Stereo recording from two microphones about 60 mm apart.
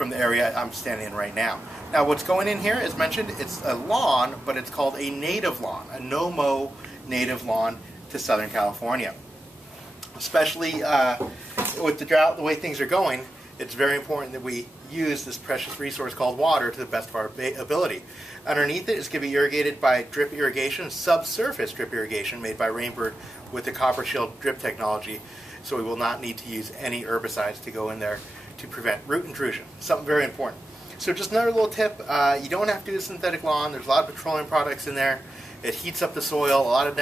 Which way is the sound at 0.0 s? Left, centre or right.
Centre.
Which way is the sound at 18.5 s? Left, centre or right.
Centre.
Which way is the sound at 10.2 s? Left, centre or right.
Centre.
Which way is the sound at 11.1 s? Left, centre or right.
Right.